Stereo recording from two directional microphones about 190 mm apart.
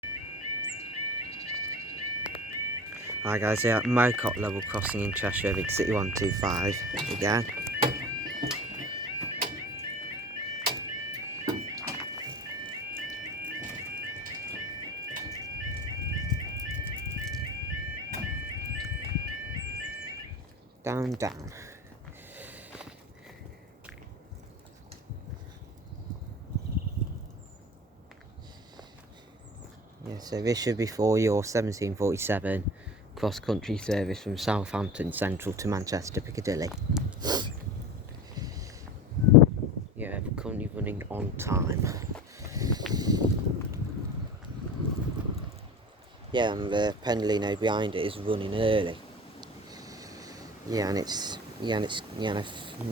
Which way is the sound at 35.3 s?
10° right (ahead or behind).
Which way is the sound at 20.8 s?
15° right (ahead or behind).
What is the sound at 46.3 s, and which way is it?
Speech, 25° right (ahead or behind).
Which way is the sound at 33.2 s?
Centre (ahead or behind).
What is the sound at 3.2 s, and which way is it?
Speech, 15° right (ahead or behind).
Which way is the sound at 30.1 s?
20° right (ahead or behind).